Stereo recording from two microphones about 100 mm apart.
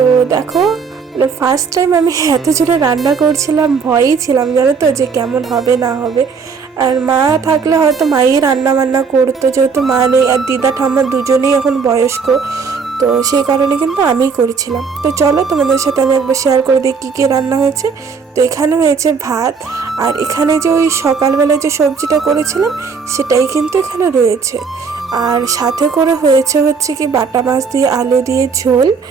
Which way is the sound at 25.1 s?
40° right (ahead or behind).